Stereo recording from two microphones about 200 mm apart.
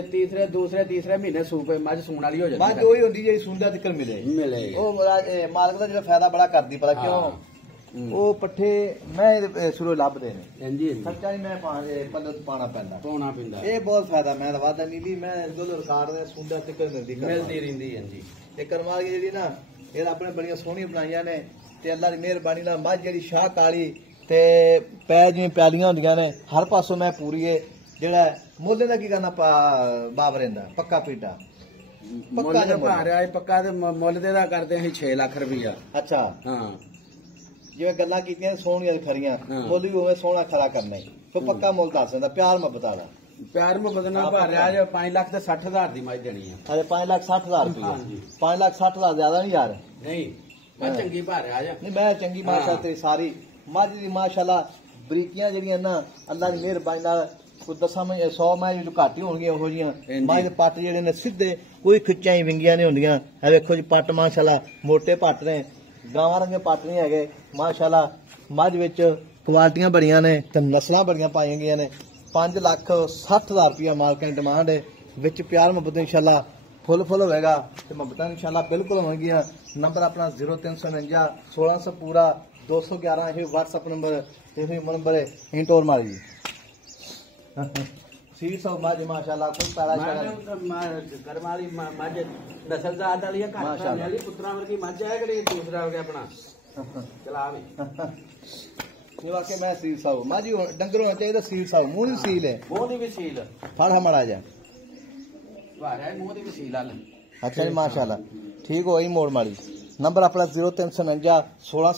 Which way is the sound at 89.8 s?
20° right (ahead or behind).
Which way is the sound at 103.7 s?
45° right (ahead or behind).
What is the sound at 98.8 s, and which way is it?
Speech, 30° right (ahead or behind).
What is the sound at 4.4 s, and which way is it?
A man's voice, 25° left (ahead or behind).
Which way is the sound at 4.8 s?
50° left (ahead or behind).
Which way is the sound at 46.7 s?
30° right (ahead or behind).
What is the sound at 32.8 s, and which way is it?
A man's voice, 65° left (ahead or behind).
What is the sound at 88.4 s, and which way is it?
A man's voice, 30° right (ahead or behind).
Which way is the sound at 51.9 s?
30° right (ahead or behind).